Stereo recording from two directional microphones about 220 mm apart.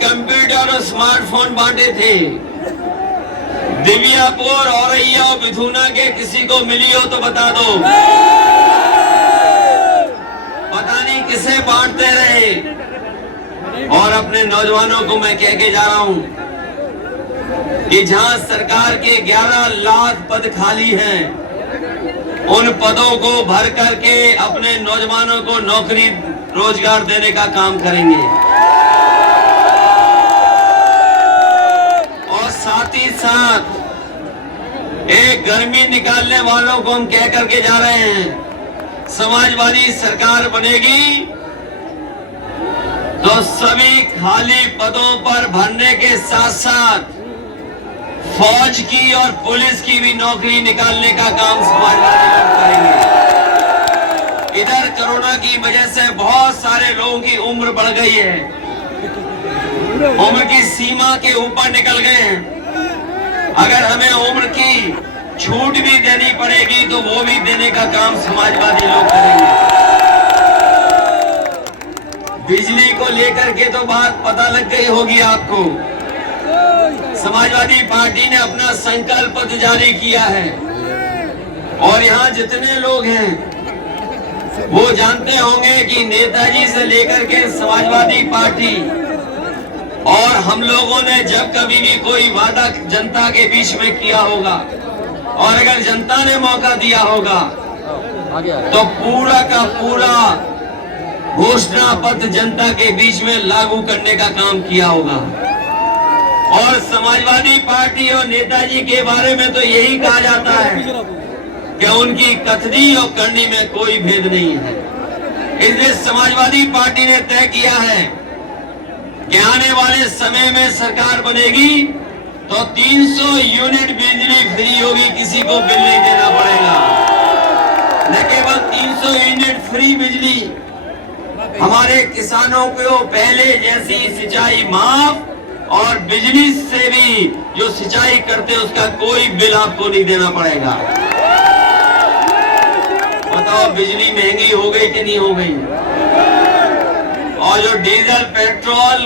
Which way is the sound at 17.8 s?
25° left (ahead or behind).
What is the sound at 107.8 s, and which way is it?
A man's voice, 20° right (ahead or behind).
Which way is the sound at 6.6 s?
20° right (ahead or behind).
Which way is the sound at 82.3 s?
30° left (ahead or behind).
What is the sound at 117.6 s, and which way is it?
A man's voice, 20° right (ahead or behind).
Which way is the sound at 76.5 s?
45° left (ahead or behind).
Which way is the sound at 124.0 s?
30° left (ahead or behind).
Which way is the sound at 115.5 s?
30° left (ahead or behind).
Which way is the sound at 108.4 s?
30° left (ahead or behind).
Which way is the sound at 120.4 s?
20° right (ahead or behind).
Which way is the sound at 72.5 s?
30° left (ahead or behind).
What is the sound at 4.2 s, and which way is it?
Speech, 20° right (ahead or behind).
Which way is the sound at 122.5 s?
20° right (ahead or behind).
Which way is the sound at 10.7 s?
30° left (ahead or behind).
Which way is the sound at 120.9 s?
30° left (ahead or behind).